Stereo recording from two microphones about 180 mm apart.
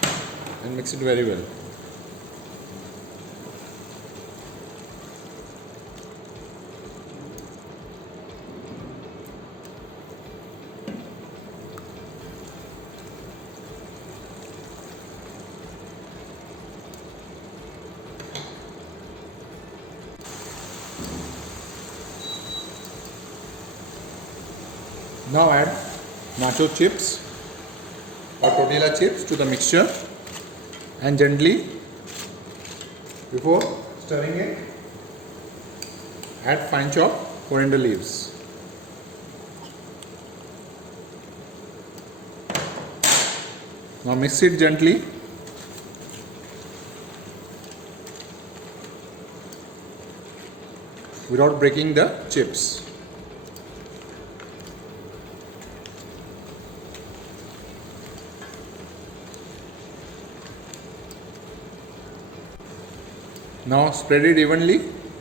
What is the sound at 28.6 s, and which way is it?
Speech, 70° right (ahead or behind).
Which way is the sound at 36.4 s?
65° right (ahead or behind).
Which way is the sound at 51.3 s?
70° right (ahead or behind).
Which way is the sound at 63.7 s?
60° right (ahead or behind).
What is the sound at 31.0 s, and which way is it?
Speech, 70° right (ahead or behind).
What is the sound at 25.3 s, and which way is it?
Speech, 55° right (ahead or behind).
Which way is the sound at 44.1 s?
65° right (ahead or behind).